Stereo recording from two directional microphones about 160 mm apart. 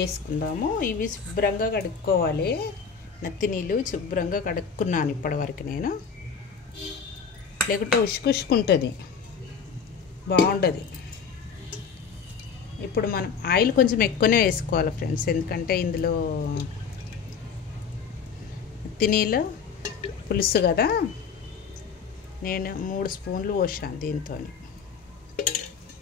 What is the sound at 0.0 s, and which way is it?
A woman's voice, 65° left (ahead or behind).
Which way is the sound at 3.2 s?
60° left (ahead or behind).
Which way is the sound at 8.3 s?
85° left.